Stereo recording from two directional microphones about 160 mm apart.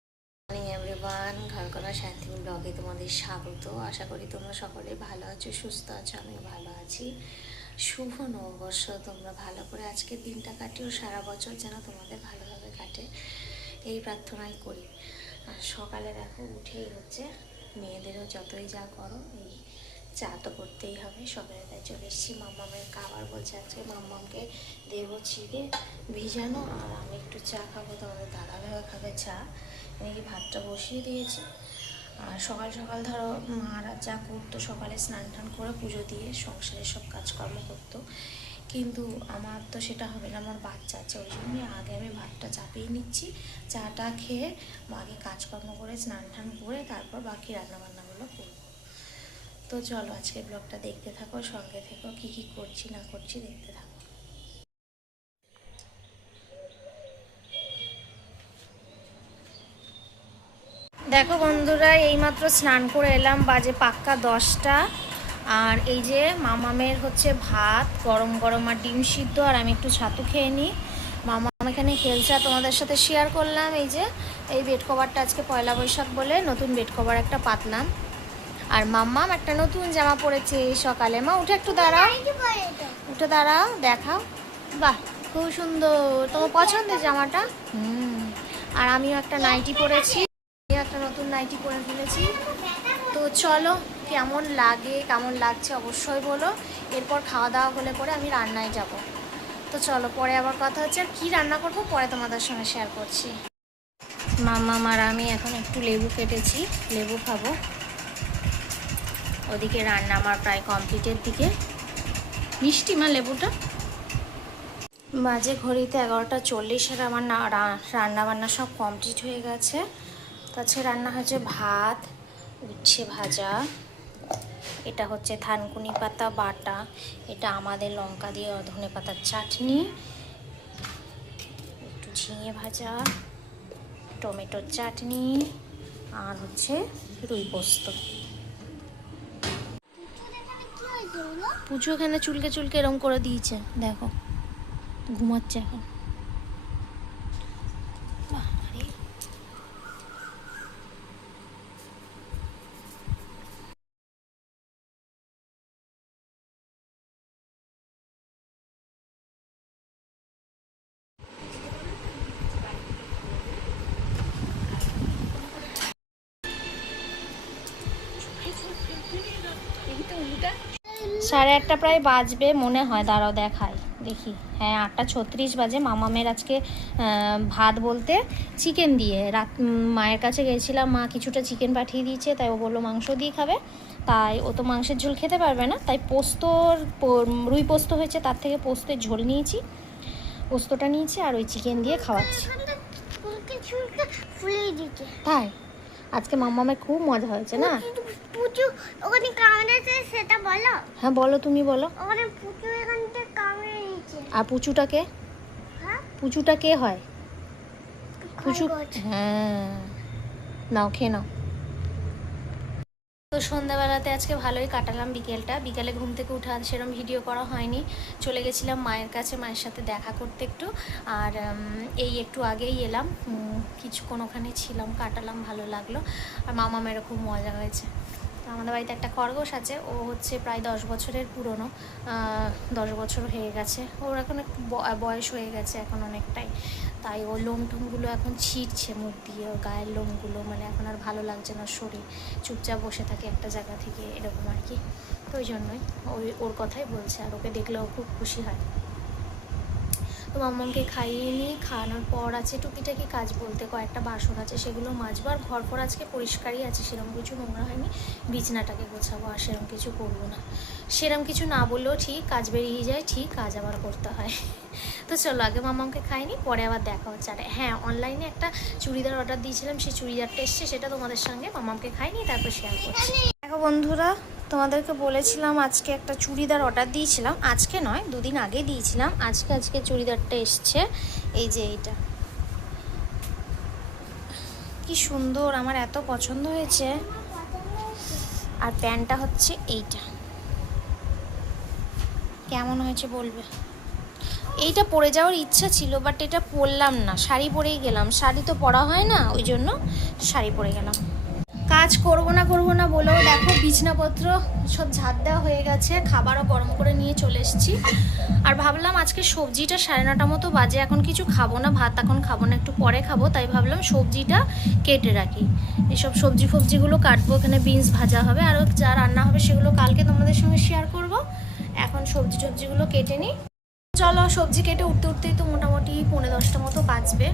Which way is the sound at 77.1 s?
5° right (ahead or behind).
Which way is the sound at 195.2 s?
Centre (ahead or behind).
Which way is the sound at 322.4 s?
5° right (ahead or behind).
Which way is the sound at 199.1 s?
35° right (ahead or behind).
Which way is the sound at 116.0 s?
5° right (ahead or behind).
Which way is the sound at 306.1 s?
30° right (ahead or behind).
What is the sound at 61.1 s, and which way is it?
A woman's voice, 5° right (ahead or behind).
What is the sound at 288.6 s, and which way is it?
A woman's voice, 5° left (ahead or behind).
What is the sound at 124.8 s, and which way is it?
A woman's voice, centre (ahead or behind).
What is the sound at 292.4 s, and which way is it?
A woman's voice, centre (ahead or behind).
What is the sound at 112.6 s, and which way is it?
A woman's voice, 5° right (ahead or behind).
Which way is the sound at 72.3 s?
5° right (ahead or behind).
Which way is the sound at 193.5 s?
30° right (ahead or behind).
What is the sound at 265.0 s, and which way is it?
A woman's voice, 5° left (ahead or behind).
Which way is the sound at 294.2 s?
Centre (ahead or behind).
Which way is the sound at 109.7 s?
10° right (ahead or behind).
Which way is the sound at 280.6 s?
10° left (ahead or behind).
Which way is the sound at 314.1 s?
10° left (ahead or behind).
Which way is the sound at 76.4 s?
10° left (ahead or behind).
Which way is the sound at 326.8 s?
5° right (ahead or behind).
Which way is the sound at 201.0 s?
Centre (ahead or behind).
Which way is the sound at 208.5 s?
Centre (ahead or behind).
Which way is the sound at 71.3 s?
5° right (ahead or behind).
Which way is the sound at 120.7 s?
15° right (ahead or behind).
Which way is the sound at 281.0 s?
5° right (ahead or behind).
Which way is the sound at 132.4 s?
10° left (ahead or behind).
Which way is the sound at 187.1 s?
5° right (ahead or behind).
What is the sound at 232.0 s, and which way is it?
A woman's voice, centre (ahead or behind).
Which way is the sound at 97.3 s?
Centre (ahead or behind).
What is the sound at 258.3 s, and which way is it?
A woman's voice, 10° left (ahead or behind).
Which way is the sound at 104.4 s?
5° right (ahead or behind).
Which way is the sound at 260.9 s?
5° left (ahead or behind).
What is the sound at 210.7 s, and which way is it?
A woman's voice, 5° right (ahead or behind).